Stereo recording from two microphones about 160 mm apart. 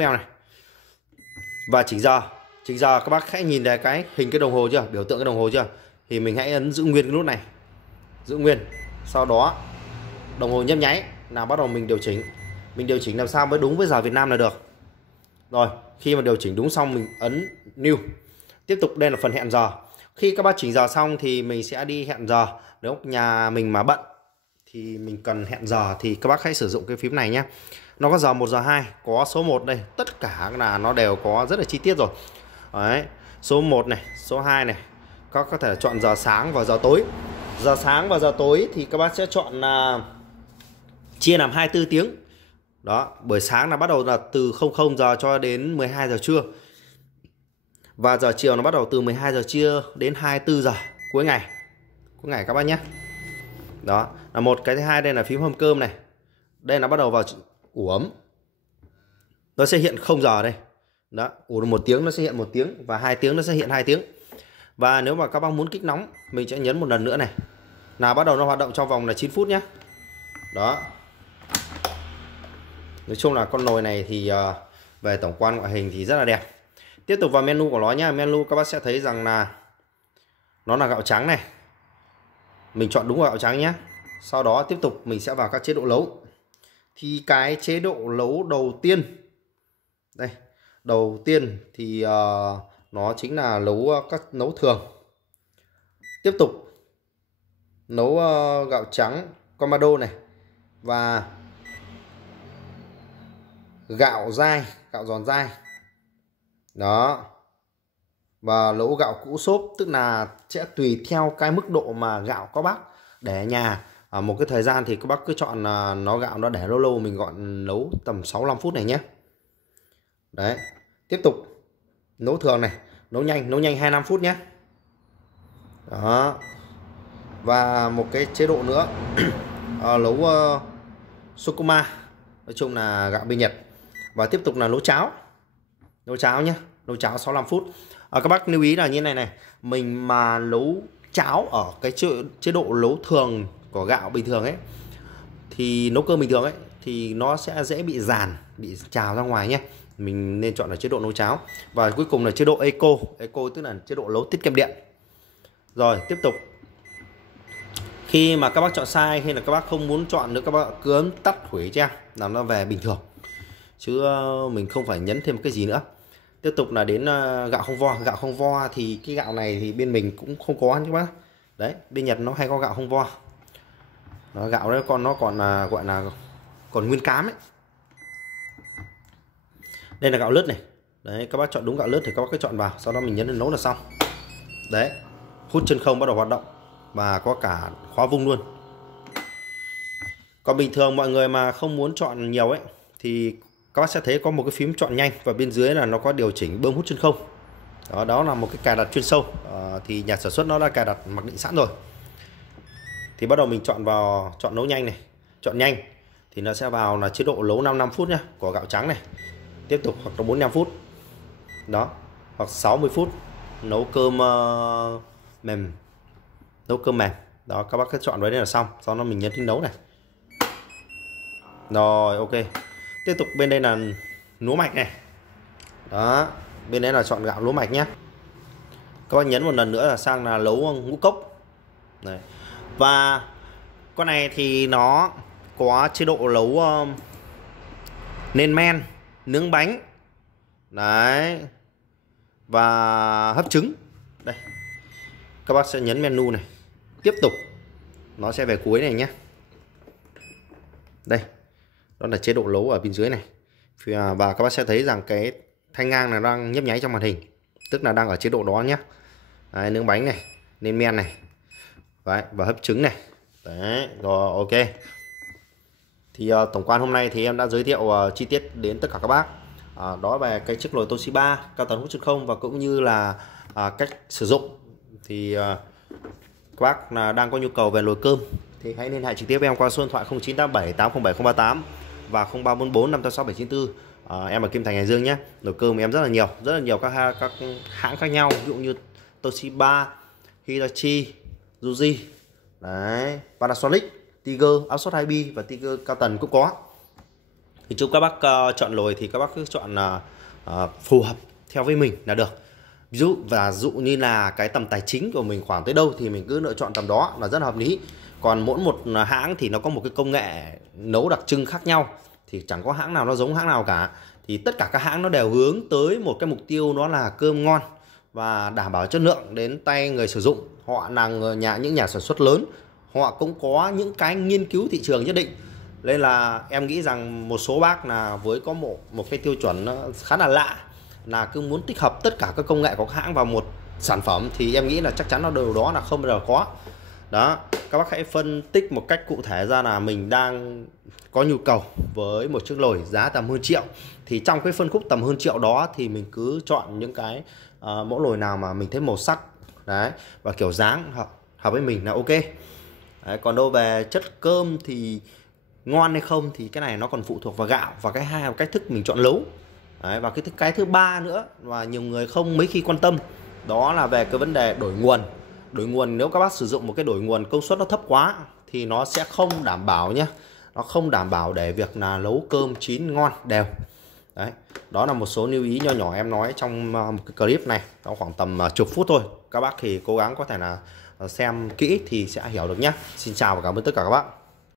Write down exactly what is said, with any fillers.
em này. Và chỉnh giờ. Chỉnh giờ các bác hãy nhìn thấy cái hình cái đồng hồ chưa, biểu tượng cái đồng hồ chưa, thì mình hãy ấn giữ nguyên cái nút này, giữ nguyên. Sau đó đồng hồ nhấp nháy là bắt đầu mình điều chỉnh. Mình điều chỉnh làm sao mới đúng với giờ Việt Nam là được. Rồi khi mà điều chỉnh đúng xong mình ấn new. Tiếp tục đây là phần hẹn giờ. Khi các bác chỉnh giờ xong thì mình sẽ đi hẹn giờ. Nếu nhà mình mà bận thì mình cần hẹn giờ thì các bác hãy sử dụng cái phím này nhé. Nó có giờ một, giờ hai, có số một đây, tất cả là nó đều có rất là chi tiết rồi. Đấy, số một này, số hai này. Các có thể chọn giờ sáng và giờ tối. Giờ sáng và giờ tối thì các bác sẽ chọn uh, chia làm hai mươi tư tiếng. Đó, buổi sáng là bắt đầu là từ không không giờ cho đến mười hai giờ trưa. Và giờ chiều nó bắt đầu từ mười hai giờ trưa đến hai mươi tư giờ cuối ngày. Cuối ngày các bác nhé. Đó, là một cái thứ hai đây là phím hâm cơm này. Đây là bắt đầu vào ủ ấm. Nó sẽ hiện không giờ đây. Đó, ủ được một tiếng nó sẽ hiện một tiếng và hai tiếng nó sẽ hiện hai tiếng. Và nếu mà các bác muốn kích nóng, mình sẽ nhấn một lần nữa này. Là bắt đầu nó hoạt động trong vòng là chín phút nhé. Đó. Nói chung là con nồi này thì uh, về tổng quan ngoại hình thì rất là đẹp. Tiếp tục vào menu của nó nhá. Menu các bác sẽ thấy rằng là nó là gạo trắng này. Mình chọn đúng gạo trắng nhé. Sau đó tiếp tục mình sẽ vào các chế độ nấu. Thì cái chế độ nấu đầu tiên đây, đầu tiên thì uh, nó chính là nấu các nấu thường. Tiếp tục nấu uh, gạo trắng Kamado này và gạo dai, gạo giòn dai. Đó. Và nấu gạo cũ xốp, tức là sẽ tùy theo cái mức độ mà gạo các bác để ở nhà. À, một cái thời gian thì các bác cứ chọn uh, nó gạo nó để lâu lâu, mình gọi nấu tầm sáu mươi lăm phút này nhé. Đấy. Tiếp tục nấu thường này, nấu nhanh, nấu nhanh hai mươi lăm phút nhé. Đó. Và một cái chế độ nữa à, nấu uh, Sukuma, nói chung là gạo bên Nhật. Và tiếp tục là nấu cháo. Nấu cháo nhé, nấu cháo sáu mươi lăm phút. À, các bác lưu ý là như này này, mình mà nấu cháo ở cái chế, chế độ nấu thường của gạo bình thường ấy, thì nấu cơm bình thường ấy thì nó sẽ dễ bị dàn, bị trào ra ngoài nhé. Mình nên chọn là chế độ nấu cháo. Và cuối cùng là chế độ Eco. Eco tức là chế độ nấu tiết kiệm điện. Rồi tiếp tục. Khi mà các bác chọn sai hay là các bác không muốn chọn nữa, các bác cứ ấn tắt hủy cho em, làm nó về bình thường. Chứ mình không phải nhấn thêm cái gì nữa. Tiếp tục là đến gạo không vo. Gạo không vo thì cái gạo này thì bên mình cũng không có các bác. Đấy, bên Nhật nó hay có gạo không vo. Nó gạo đấy con nó còn là gọi là còn nguyên cám ấy. Đây là gạo lứt này. Đấy, các bác chọn đúng gạo lứt thì các bác cứ chọn vào, sau đó mình nhấn lên nấu là xong. Đấy, hút chân không bắt đầu hoạt động và có cả khóa vung luôn. Còn bình thường mọi người mà không muốn chọn nhiều ấy thì các bác sẽ thấy có một cái phím chọn nhanh và bên dưới là nó có điều chỉnh bơm hút chân không. Đó, đó là một cái cài đặt chuyên sâu. À, thì nhà sản xuất nó đã cài đặt mặc định sẵn rồi. Thì bắt đầu mình chọn vào chọn nấu nhanh này, chọn nhanh. thì nó sẽ vào là chế độ nấu năm mươi lăm phút nhá, của gạo trắng này. Tiếp tục hoặc là bốn mươi lăm phút. Đó, hoặc sáu mươi phút nấu cơm uh, mềm. Nấu cơm mềm. Đó, các bác cứ chọn đấy là xong. Sau đó mình nhấn phím nấu này. Rồi, ok. Tiếp tục bên đây là lúa mạch này. Đó, bên đấy là chọn gạo lúa mạch nhé. Các bác nhấn một lần nữa là sang là nấu ngũ cốc. Đấy. Và con này thì nó có chế độ nấu uh, nêm men, nướng bánh. Đấy. Và hấp trứng. Đây. Các bác sẽ nhấn menu này. Tiếp tục. Nó sẽ về cuối này nhé. Đây. Đó là chế độ nấu ở bên dưới này. Và các bác sẽ thấy rằng cái thanh ngang là đang nhấp nháy trong màn hình. Tức là đang ở chế độ đó nhé. Đấy, nướng bánh này, nêm men này. Đấy, và hấp trứng này. Đấy, rồi ok. Thì uh, tổng quan hôm nay thì em đã giới thiệu uh, chi tiết đến tất cả các bác. Uh, đó về cái chiếc nồi Toshiba cao tần hút chân không và cũng như là uh, cách sử dụng. Thì uh, các bác uh, đang có nhu cầu về nồi cơm thì hãy liên hệ trực tiếp với em qua số điện thoại không chín tám bảy tám không bảy không ba tám và không ba bốn bốn năm tám sáu bảy chín tư. Uh, em ở Kim Thành, Hải Dương nhé. Nồi cơm em rất là nhiều, rất là nhiều các các hãng khác nhau, ví dụ như Toshiba, Hitachi, Fuji, đấy, Panasonic, Tiger, áp suất hai bi và Tiger cao tần cũng có. Thì chúc các bác uh, chọn nồi thì các bác cứ chọn uh, uh, phù hợp theo với mình là được. Ví dụ và dụ như là cái tầm tài chính của mình khoảng tới đâu thì mình cứ lựa chọn tầm đó là rất là hợp lý. Còn mỗi một hãng thì nó có một cái công nghệ nấu đặc trưng khác nhau, thì chẳng có hãng nào nó giống hãng nào cả. Thì tất cả các hãng nó đều hướng tới một cái mục tiêu, đó là cơm ngon và đảm bảo chất lượng đến tay người sử dụng. Họ là nhà những nhà sản xuất lớn, họ cũng có những cái nghiên cứu thị trường nhất định. Nên là em nghĩ rằng một số bác là với có một một cái tiêu chuẩn nó khá là lạ, là cứ muốn tích hợp tất cả các công nghệ của các hãng vào một sản phẩm thì em nghĩ là chắc chắn nó đều đó là không bao giờ có. Đó, các bác hãy phân tích một cách cụ thể ra là mình đang có nhu cầu với một chiếc nồi giá tầm hơn triệu. Thì trong cái phân khúc tầm hơn triệu đó thì mình cứ chọn những cái uh, mẫu nồi nào mà mình thấy màu sắc đấy và kiểu dáng hợp, hợp với mình là ok. Đấy, còn đâu về chất cơm thì ngon hay không thì cái này nó còn phụ thuộc vào gạo và cái hai là cách thức mình chọn nấu. Đấy, và cái cái thứ ba nữa và nhiều người không mấy khi quan tâm, đó là về cái vấn đề đổi nguồn. Đổi nguồn, nếu các bác sử dụng một cái đổi nguồn công suất nó thấp quá thì nó sẽ không đảm bảo nhé. Nó không đảm bảo để việc là nấu cơm chín ngon đều. Đấy, đó là một số lưu ý nho nhỏ em nói trong một cái clip này, trong khoảng tầm chục phút thôi. Các bác thì cố gắng có thể là xem kỹ thì sẽ hiểu được nhé. Xin chào và cảm ơn tất cả các bác.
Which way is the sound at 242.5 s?
60° left (ahead or behind).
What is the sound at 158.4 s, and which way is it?
Speech, 40° left (ahead or behind).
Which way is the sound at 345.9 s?
30° left (ahead or behind).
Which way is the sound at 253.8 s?
80° left.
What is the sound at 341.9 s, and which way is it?
Speech, 40° left (ahead or behind).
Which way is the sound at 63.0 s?
45° left (ahead or behind).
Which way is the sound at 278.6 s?
25° left (ahead or behind).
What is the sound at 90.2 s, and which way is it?
Speech, 50° left (ahead or behind).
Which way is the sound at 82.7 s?
45° left (ahead or behind).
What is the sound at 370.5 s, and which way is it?
Speech, 30° left (ahead or behind).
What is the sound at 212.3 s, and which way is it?
Speech, 40° left (ahead or behind).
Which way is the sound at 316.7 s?
45° left (ahead or behind).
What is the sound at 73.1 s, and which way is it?
Speech, 40° left (ahead or behind).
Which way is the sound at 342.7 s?
60° left (ahead or behind).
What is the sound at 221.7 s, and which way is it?
Speech, 40° left (ahead or behind).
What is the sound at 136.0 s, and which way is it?
Speech, 40° left (ahead or behind).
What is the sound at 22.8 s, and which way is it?
Speech, 45° left (ahead or behind).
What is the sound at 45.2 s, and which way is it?
Speech, 45° left (ahead or behind).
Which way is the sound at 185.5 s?
45° left (ahead or behind).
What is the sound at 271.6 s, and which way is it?
Speech, 40° left (ahead or behind).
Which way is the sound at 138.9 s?
40° left (ahead or behind).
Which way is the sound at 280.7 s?
55° left (ahead or behind).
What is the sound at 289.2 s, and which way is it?
Speech, 50° left (ahead or behind).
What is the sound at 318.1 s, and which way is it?
Speech, 40° left (ahead or behind).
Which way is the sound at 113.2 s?
30° left (ahead or behind).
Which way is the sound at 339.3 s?
45° left (ahead or behind).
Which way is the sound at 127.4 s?
40° left (ahead or behind).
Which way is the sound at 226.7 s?
30° left (ahead or behind).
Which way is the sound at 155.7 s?
40° left (ahead or behind).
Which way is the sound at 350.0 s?
50° left (ahead or behind).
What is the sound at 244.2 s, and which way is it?
A man's voice, 45° left (ahead or behind).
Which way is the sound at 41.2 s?
45° left (ahead or behind).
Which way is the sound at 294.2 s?
20° left (ahead or behind).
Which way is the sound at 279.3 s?
50° left (ahead or behind).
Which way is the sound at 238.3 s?
65° left (ahead or behind).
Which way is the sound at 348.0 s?
20° left (ahead or behind).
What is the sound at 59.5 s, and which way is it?
Speech, 50° left (ahead or behind).